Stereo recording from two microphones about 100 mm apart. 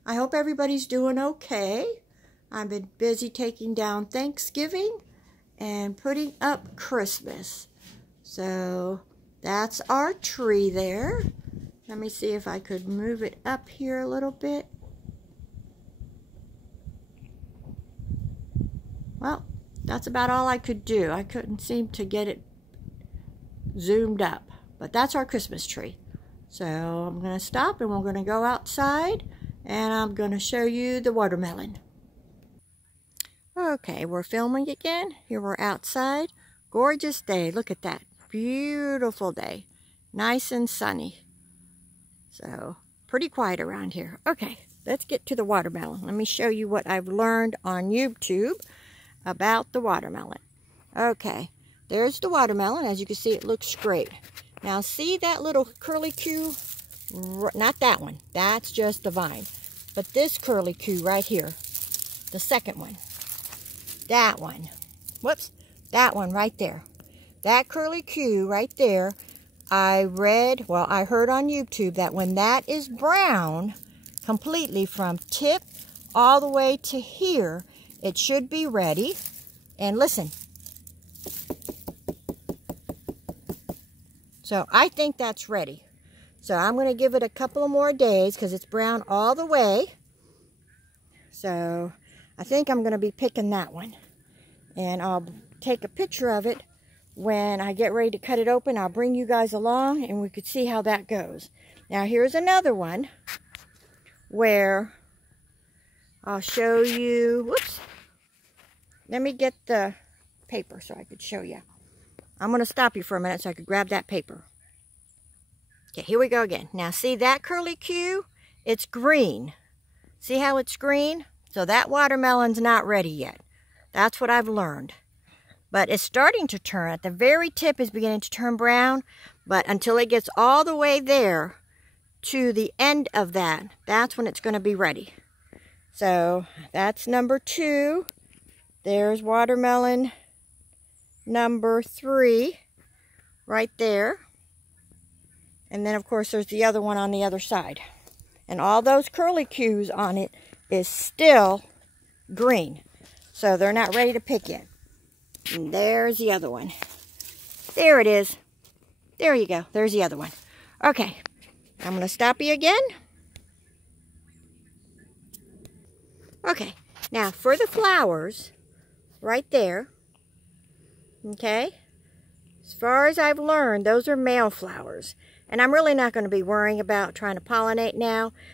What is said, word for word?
I hope everybody's doing okay. I've been busy taking down Thanksgiving and putting up Christmas. So that's our tree there. Let me see if I could move it up here a little bit. Well, that's about all I could do. I couldn't seem to get it zoomed up. But that's our Christmas tree. So I'm going to stop and we're going to go outside and I'm going to show you the watermelon. Okay, we're filming again. Here we're outside. Gorgeous day. Look at that. Beautiful day. Nice and sunny. So, pretty quiet around here. Okay, let's get to the watermelon. Let me show you what I've learned on YouTube about the watermelon. Okay, there's the watermelon. As you can see, it looks great. Now, see that little curlicue? Not that one. That's just the vine. But this curlicue right here, the second one. That one. Whoops. That one right there. That curlicue right there, I read, well, I heard on YouTube that when that is brown completely from tip all the way to here, it should be ready. And listen. So I think that's ready. So I'm going to give it a couple of more days because it's brown all the way. So I think I'm going to be picking that one. And I'll take a picture of it when I get ready to cut it open. I'll bring you guys along and we could see how that goes. Now here's another one where I'll show you, whoops, let me get the paper so I could show you. I'm going to stop you for a minute so I could grab that paper. Okay, here we go again. Now see that curlicue? It's green. See how it's green? So that watermelon's not ready yet. That's what I've learned. But it's starting to turn. At the very tip is beginning to turn brown. But until it gets all the way there to the end of that, that's when it's going to be ready. So that's number two. There's watermelon number three right there. And then, of course, there's the other one on the other side. And all those curlicues on it is still green. So they're not ready to pick yet. And there's the other one. There it is. There you go. There's the other one. Okay. I'm going to stop you again. Okay. Now, for the flowers, right there. Okay. As far as I've learned, those are male flowers. And I'm really not going to be worrying about trying to pollinate now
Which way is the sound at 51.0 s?
30° right (ahead or behind).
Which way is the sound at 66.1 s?
35° right (ahead or behind).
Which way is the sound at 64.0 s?
45° right (ahead or behind).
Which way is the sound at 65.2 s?
40° right (ahead or behind).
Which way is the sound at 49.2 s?
10° right (ahead or behind).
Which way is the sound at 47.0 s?
Centre (ahead or behind).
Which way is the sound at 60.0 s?
55° right (ahead or behind).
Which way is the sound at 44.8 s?
15° right (ahead or behind).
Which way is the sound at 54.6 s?
55° right (ahead or behind).